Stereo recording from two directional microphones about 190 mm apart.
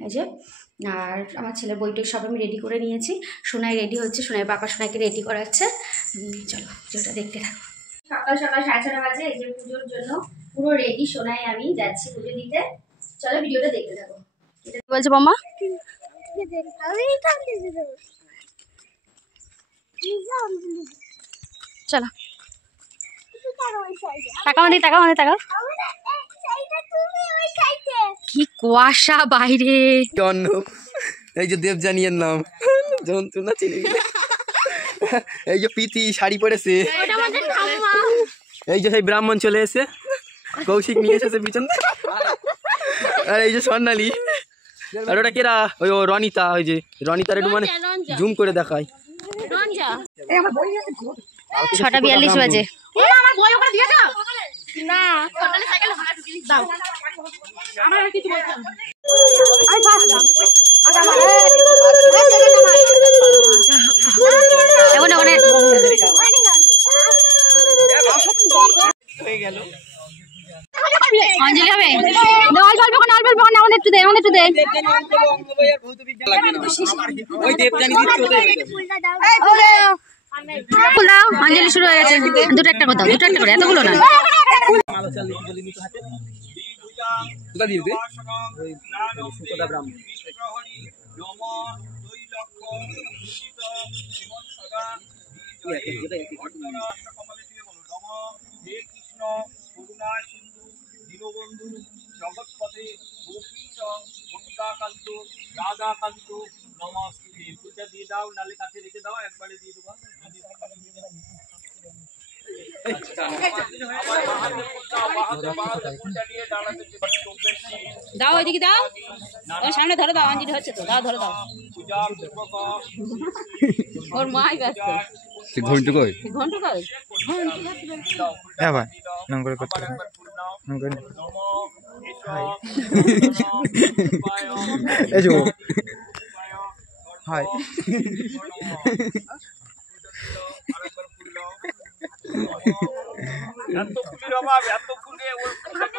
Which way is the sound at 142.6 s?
70° left (ahead or behind).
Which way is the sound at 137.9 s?
30° left (ahead or behind).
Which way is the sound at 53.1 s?
80° left.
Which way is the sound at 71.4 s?
Centre (ahead or behind).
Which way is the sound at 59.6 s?
5° right (ahead or behind).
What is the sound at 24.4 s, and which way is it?
A woman's voice, 10° left (ahead or behind).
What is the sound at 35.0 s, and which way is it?
Speech, 10° right (ahead or behind).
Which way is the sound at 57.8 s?
65° left (ahead or behind).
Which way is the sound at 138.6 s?
15° left (ahead or behind).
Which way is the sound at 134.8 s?
20° left (ahead or behind).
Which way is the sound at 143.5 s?
10° left (ahead or behind).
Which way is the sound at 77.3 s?
50° left (ahead or behind).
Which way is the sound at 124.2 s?
70° left (ahead or behind).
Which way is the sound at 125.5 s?
65° left (ahead or behind).